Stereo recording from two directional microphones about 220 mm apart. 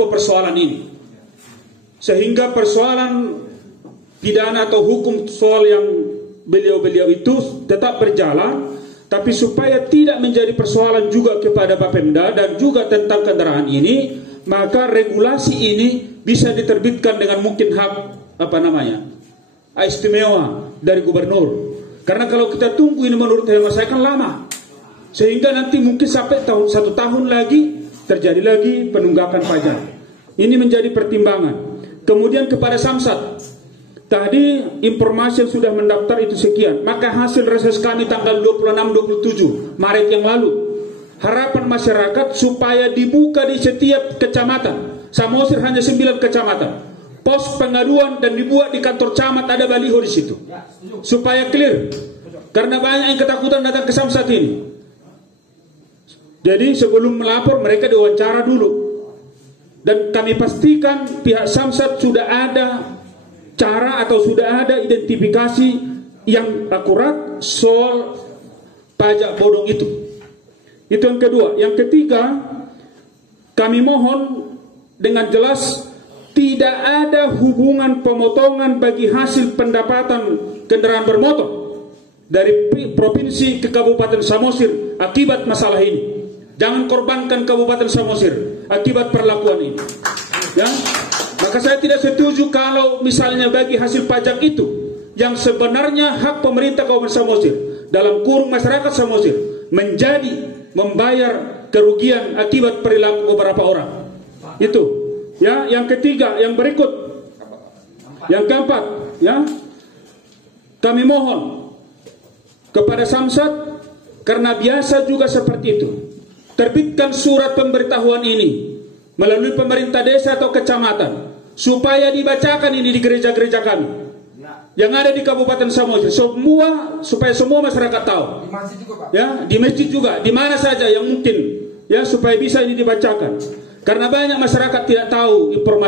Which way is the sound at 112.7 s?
50° right (ahead or behind).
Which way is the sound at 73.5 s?
50° right (ahead or behind).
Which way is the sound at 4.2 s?
50° right (ahead or behind).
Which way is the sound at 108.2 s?
50° right (ahead or behind).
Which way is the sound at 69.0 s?
50° right (ahead or behind).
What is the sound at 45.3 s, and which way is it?
A man's voice, 50° right (ahead or behind).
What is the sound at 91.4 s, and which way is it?
A man's voice, 50° right (ahead or behind).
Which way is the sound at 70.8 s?
50° right (ahead or behind).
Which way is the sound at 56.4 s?
50° right (ahead or behind).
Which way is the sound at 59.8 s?
50° right (ahead or behind).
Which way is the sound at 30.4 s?
50° right (ahead or behind).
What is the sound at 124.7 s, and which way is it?
A man's voice, 50° right (ahead or behind).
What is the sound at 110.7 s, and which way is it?
A man's voice, 50° right (ahead or behind).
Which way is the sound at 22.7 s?
50° right (ahead or behind).